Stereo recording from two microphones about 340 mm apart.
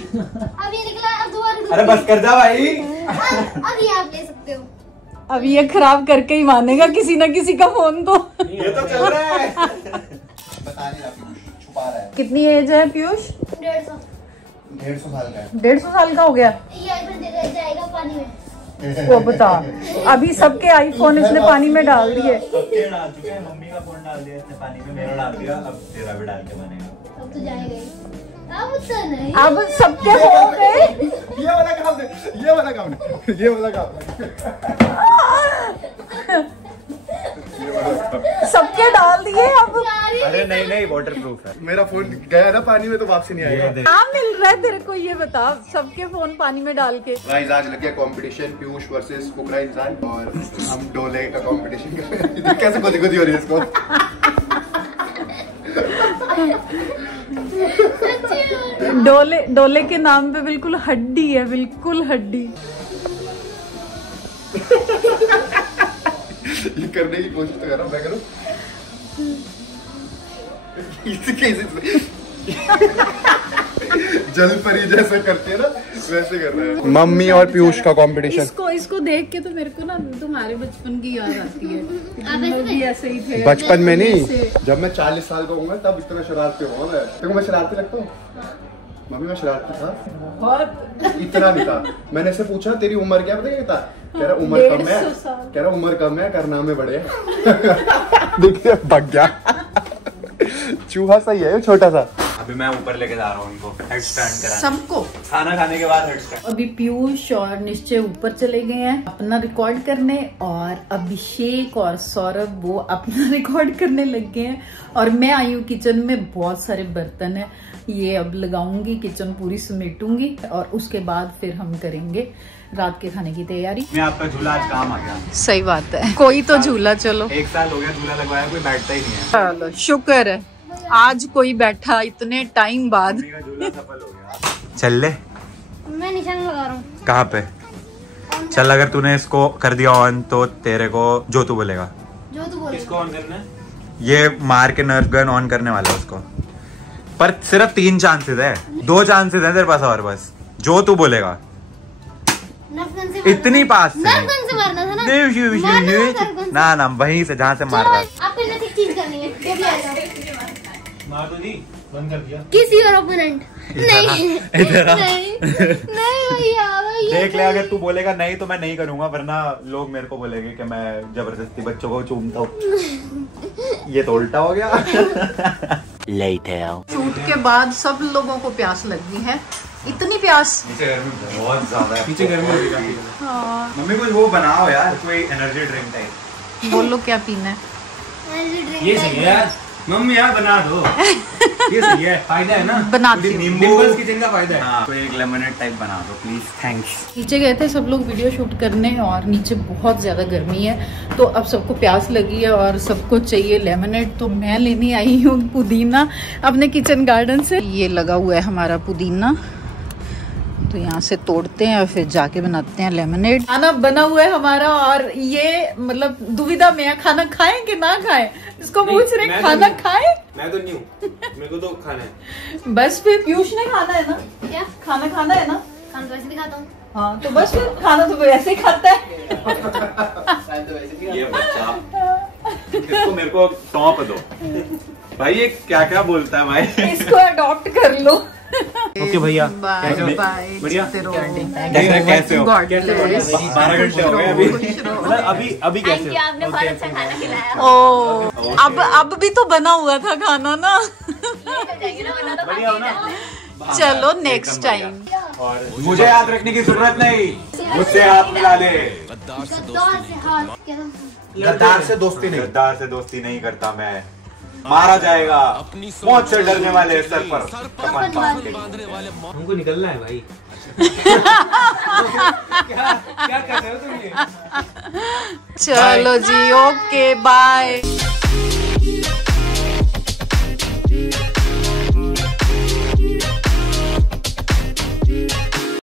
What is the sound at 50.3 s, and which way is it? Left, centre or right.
A woman's voice, centre.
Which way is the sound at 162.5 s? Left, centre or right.
Right.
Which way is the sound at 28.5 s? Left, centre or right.
Centre.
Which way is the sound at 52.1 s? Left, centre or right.
Centre.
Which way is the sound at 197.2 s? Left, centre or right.
Centre.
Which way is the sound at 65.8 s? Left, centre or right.
Centre.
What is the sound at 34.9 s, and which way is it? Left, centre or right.
Laughter, centre.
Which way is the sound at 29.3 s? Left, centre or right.
Centre.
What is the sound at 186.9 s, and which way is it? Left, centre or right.
Speech, centre.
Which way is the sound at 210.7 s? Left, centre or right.
Centre.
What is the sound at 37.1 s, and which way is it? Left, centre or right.
Chuckle, centre.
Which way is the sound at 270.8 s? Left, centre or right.
Centre.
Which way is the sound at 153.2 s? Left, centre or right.
Centre.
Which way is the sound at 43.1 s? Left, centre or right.
Centre.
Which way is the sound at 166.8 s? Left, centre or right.
Centre.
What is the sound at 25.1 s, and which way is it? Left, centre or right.
A man's voice, centre.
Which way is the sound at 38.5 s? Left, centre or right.
Centre.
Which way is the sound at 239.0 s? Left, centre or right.
Centre.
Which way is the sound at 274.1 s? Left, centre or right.
Centre.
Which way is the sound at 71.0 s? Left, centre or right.
Centre.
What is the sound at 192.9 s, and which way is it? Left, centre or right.
A woman's voice, centre.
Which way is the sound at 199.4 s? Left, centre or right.
Centre.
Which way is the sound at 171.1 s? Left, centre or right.
Centre.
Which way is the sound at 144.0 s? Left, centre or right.
Centre.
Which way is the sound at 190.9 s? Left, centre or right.
Centre.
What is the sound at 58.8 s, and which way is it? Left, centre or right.
A woman's voice, centre.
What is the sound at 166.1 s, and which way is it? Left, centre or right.
A child's voice, centre.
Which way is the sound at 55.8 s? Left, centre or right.
Centre.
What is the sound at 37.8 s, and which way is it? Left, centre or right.
Speech, centre.